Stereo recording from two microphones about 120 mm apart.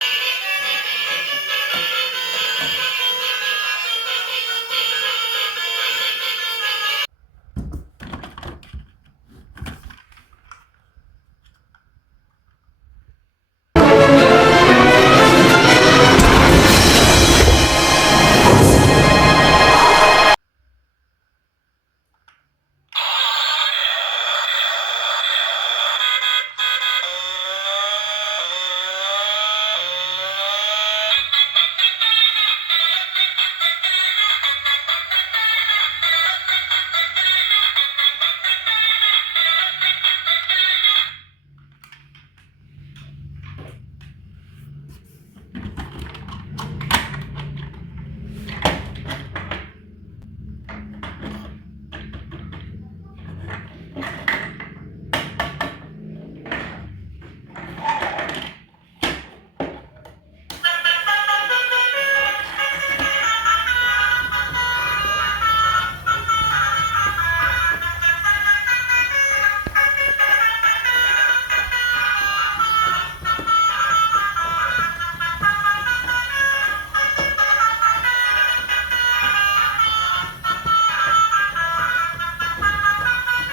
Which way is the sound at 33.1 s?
50° left (ahead or behind).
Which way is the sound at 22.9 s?
45° left (ahead or behind).